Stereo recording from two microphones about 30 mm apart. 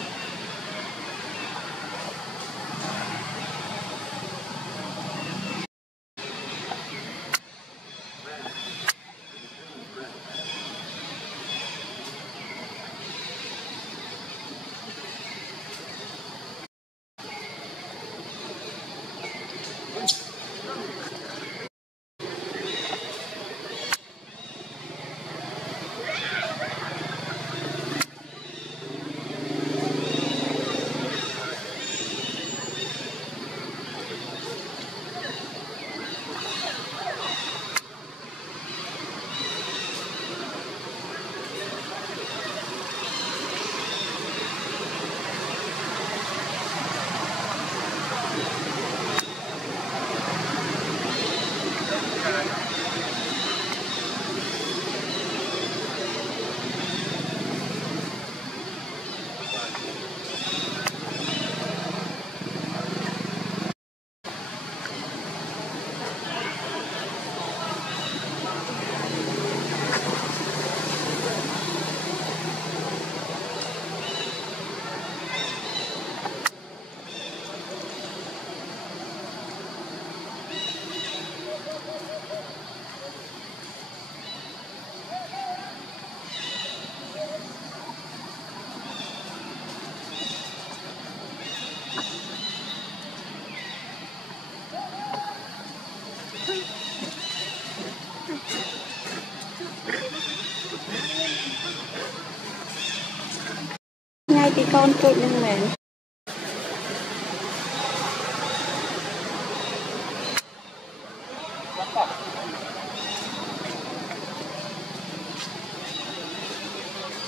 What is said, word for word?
ngay cái con trội lưng mềm.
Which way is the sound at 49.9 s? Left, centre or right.
Centre.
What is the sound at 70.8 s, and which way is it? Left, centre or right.
Vehicle, left.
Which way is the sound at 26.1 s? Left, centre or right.
Centre.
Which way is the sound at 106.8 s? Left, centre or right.
Centre.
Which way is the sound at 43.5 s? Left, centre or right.
Centre.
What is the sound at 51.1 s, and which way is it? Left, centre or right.
Vehicle, left.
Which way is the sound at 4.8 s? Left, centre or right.
Left.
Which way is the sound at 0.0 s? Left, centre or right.
Centre.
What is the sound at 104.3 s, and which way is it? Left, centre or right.
Speech, centre.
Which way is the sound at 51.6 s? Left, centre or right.
Centre.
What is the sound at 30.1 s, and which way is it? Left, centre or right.
Vehicle, centre.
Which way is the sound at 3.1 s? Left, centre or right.
Left.